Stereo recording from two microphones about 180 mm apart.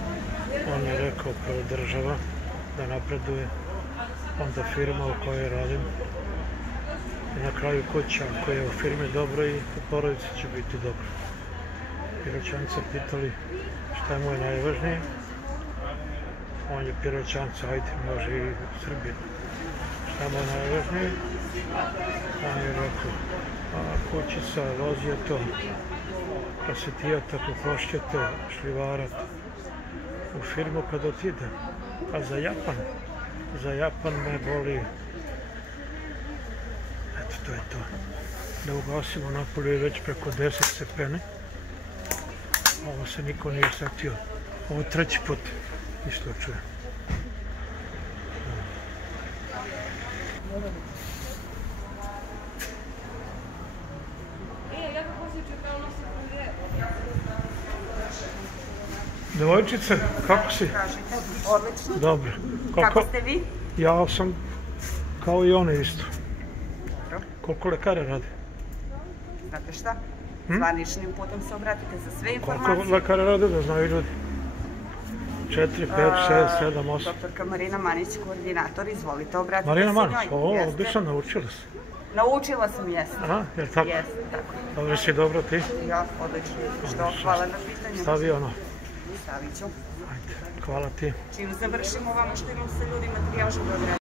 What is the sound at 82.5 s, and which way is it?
Speech, 20° right (ahead or behind).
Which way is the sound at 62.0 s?
5° right (ahead or behind).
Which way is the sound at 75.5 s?
5° right (ahead or behind).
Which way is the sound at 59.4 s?
5° right (ahead or behind).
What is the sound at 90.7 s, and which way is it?
Speech, 10° right (ahead or behind).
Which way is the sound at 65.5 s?
10° right (ahead or behind).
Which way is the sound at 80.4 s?
20° right (ahead or behind).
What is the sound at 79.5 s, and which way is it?
Speech, 5° right (ahead or behind).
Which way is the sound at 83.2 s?
5° right (ahead or behind).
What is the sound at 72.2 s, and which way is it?
Speech, centre (ahead or behind).